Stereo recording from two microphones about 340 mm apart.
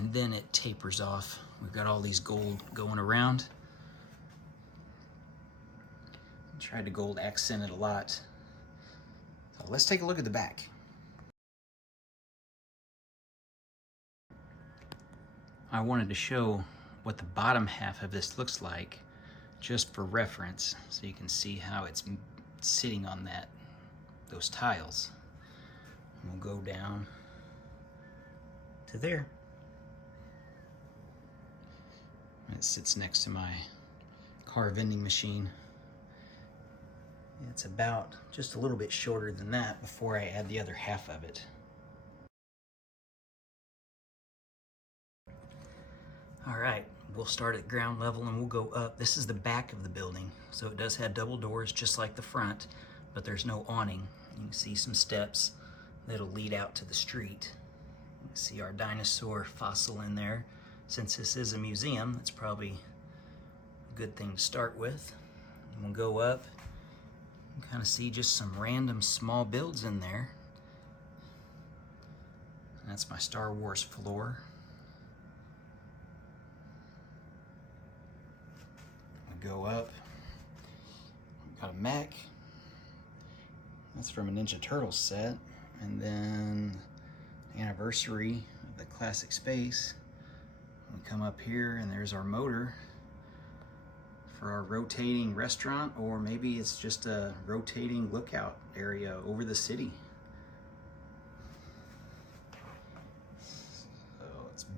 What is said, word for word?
and then it tapers off. We've got all these gold going around. Tried to gold accent it a lot. So let's take a look at the back. I wanted to show what the bottom half of this looks like just for reference, so you can see how it's sitting on that those tiles. And we'll go down to there. It sits next to my car vending machine. It's about just a little bit shorter than that before I add the other half of it. All right, we'll start at ground level and we'll go up. This is the back of the building, so it does have double doors just like the front, but there's no awning. You can see some steps that'll lead out to the street. You can see our dinosaur fossil in there. Since this is a museum, it's probably a good thing to start with. And we'll go up and kind of see just some random small builds in there. That's my Star Wars floor. We go up, we've got a mech. That's from a Ninja Turtles set. And then anniversary of the classic space. We come up here and there's our motor for our rotating restaurant, or maybe it's just a rotating lookout area over the city.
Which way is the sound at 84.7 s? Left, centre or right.
Left.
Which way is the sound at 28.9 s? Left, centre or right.
Centre.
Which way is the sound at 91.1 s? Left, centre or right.
Centre.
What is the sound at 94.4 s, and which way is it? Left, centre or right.
Speech, centre.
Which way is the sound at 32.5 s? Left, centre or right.
Centre.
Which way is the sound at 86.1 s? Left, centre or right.
Centre.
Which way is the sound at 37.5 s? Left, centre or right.
Centre.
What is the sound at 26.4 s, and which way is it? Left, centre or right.
Speech, centre.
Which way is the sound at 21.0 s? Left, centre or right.
Centre.